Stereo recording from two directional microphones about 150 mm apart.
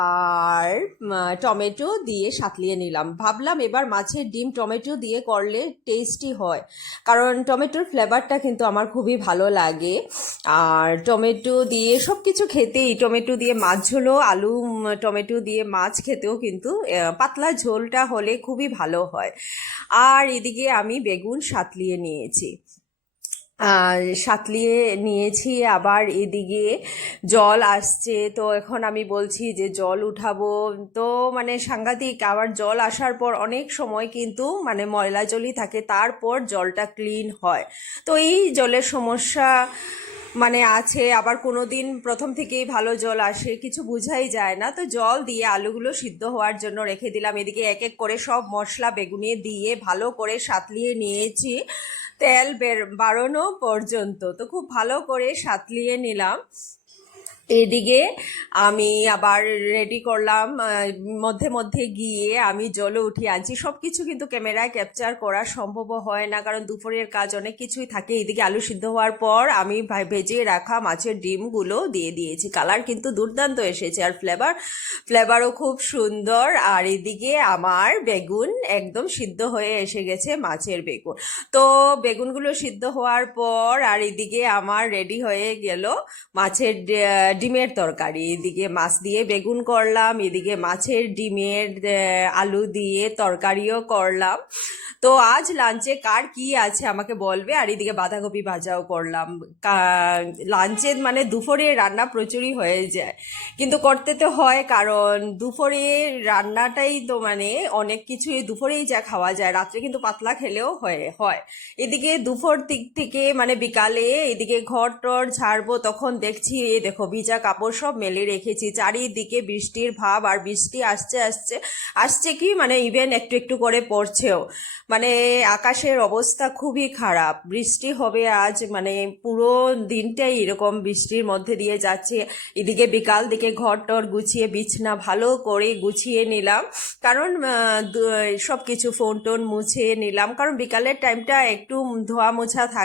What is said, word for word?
আর tomato দিয়ে সাঁতলিয়ে নিলাম। ভাবলাম এবার মাছের ডিম টমেটো দিয়ে করলে টেস্টি হয়, কারণ টমেটোর ফ্লেভারটা কিন্তু আমার খুবই ভালো লাগে। আর টমেটো দিয়ে সব কিছু খেতেই, টমেটো দিয়ে মাছ ঝোলও, আলু টমেটো দিয়ে মাছ খেতেও কিন্তু পাতলা ঝোলটা হলে খুবই ভালো হয়। আর এদিকে আমি বেগুন সাঁতলিয়ে নিয়েছি সাঁতলিয়ে নিয়েছি আবার এদিকে জল আসছে, তো এখন আমি বলছি যে জল উঠাবো, তো মানে সাংঘাতিক। আবার জল আসার পর অনেক সময় কিন্তু মানে ময়লা জলই থাকে, তারপর জলটা ক্লিন হয়। তো এই জলের সমস্যা মানে আছে, আবার কোনো দিন প্রথম থেকেই ভালো জল আসে, কিছু বোঝাই যায় না। তো জল দিয়ে আলুগুলো সিদ্ধ হওয়ার জন্য রেখে দিলাম। এদিকে এক এক করে সব মশলা বেগুনে দিয়ে ভালো করে সাঁতলিয়ে নিয়েছি তেল বের বাড়ানো পর্যন্ত, তো খুব ভালো করে সাঁতলিয়ে নিলাম। এদিকে আমি আবার রেডি করলাম, মধ্যে মধ্যে গিয়ে আমি জলও উঠিয়ে আনছি। সব কিছু কিন্তু ক্যামেরায় ক্যাপচার করা সম্ভব হয় না, কারণ দুপুরের কাজ অনেক কিছুই থাকে। এদিকে আলু সিদ্ধ হওয়ার পর আমি ভেজে রাখা মাছের ডিমগুলো দিয়ে দিয়েছি। কালার কিন্তু দুর্দান্ত এসেছে, আর ফ্লেভার ফ্লেভারও খুব সুন্দর। আর এদিকে আমার বেগুন একদম সিদ্ধ হয়ে এসে গেছে, মাছের বেগুন। তো বেগুনগুলো সিদ্ধ হওয়ার পর আর এদিকে আমার রেডি হয়ে গেল মাছের ডিমের তরকারি। এদিকে মাছ দিয়ে বেগুন করলাম, এদিকে মাছের ডিমের আলু দিয়ে তরকারিও করলাম। তো আজ লাঞ্চে কার কি আছে আমাকে বলবে। আর এদিকে বাঁধাকপি ভাজাও করলাম। লাঞ্চে মানে দুপুরে রান্না প্রচুরই হয়ে যায়, কিন্তু করতে তো হয়, কারণ দুপুরে রান্নাটাই তো মানে অনেক কিছুই দুপুরেই যা খাওয়া যায়, রাত্রে কিন্তু পাতলা খেলেও হয়ে হয়। এদিকে দুপুর দিক থেকে মানে বিকালে এদিকে ঘর টর ঝাড়বো, তখন দেখছি এই দেখো ভিজা কাপড় সব মেলে রেখেছি। চারিদিকে বৃষ্টির ভাব, আর বৃষ্টি আসছে আসছে আসছে কি মানে ইভেন একটু একটু করে পড়ছেও। মানে আকাশের অবস্থা খুবই খারাপ, বৃষ্টি হবে আজ, মানে পুরো দিনটাই এরকম বৃষ্টির মধ্যে দিয়ে যাচ্ছে। এদিকে বিকাল দিকে ঘর টর গুছিয়ে বিছনা ভালো করে গুছিয়ে নিলাম, কারণ সব কিছু ফোন টোন মুছে নিলাম, কারণ বিকালের টাইমটা একটু ধোয়া মোছা থাকে।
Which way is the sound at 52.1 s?
25° left (ahead or behind).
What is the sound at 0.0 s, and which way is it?
A woman's voice, 25° left (ahead or behind).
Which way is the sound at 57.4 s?
15° left (ahead or behind).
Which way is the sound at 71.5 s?
20° left (ahead or behind).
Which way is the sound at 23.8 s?
15° left (ahead or behind).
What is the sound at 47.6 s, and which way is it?
Speech, 25° left (ahead or behind).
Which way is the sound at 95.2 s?
20° left (ahead or behind).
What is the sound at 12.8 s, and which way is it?
A woman's voice, 15° left (ahead or behind).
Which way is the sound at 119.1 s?
15° left (ahead or behind).